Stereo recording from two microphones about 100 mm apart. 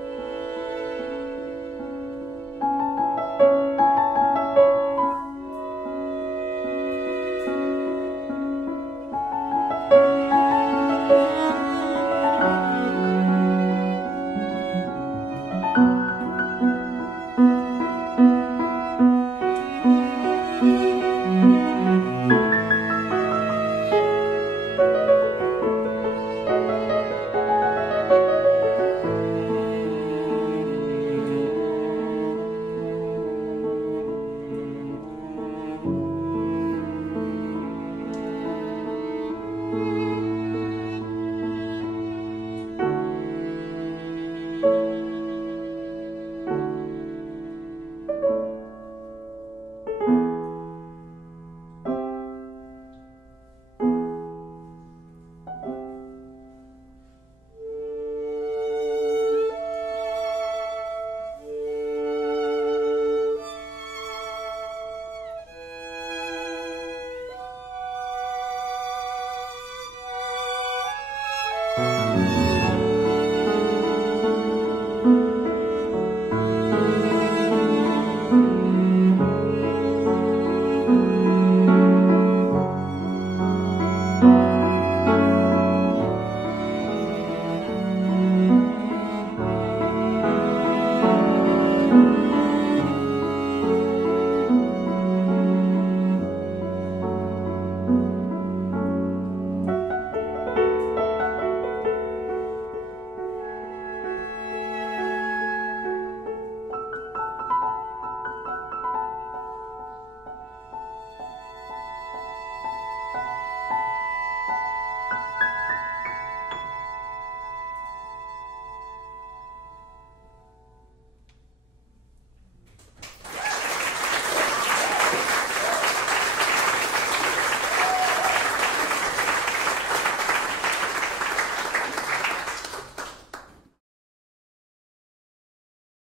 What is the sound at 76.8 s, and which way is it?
Music, 20° right (ahead or behind).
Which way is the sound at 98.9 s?
10° right (ahead or behind).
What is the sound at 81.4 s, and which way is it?
Music, 30° right (ahead or behind).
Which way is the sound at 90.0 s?
20° right (ahead or behind).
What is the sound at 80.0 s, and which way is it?
Music, 15° right (ahead or behind).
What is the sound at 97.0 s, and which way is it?
Music, 20° right (ahead or behind).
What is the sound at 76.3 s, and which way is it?
Music, 30° right (ahead or behind).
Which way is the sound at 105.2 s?
15° left (ahead or behind).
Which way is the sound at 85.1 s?
20° right (ahead or behind).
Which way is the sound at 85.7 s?
35° right (ahead or behind).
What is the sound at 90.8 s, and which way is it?
Music, 20° right (ahead or behind).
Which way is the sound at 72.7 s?
15° left (ahead or behind).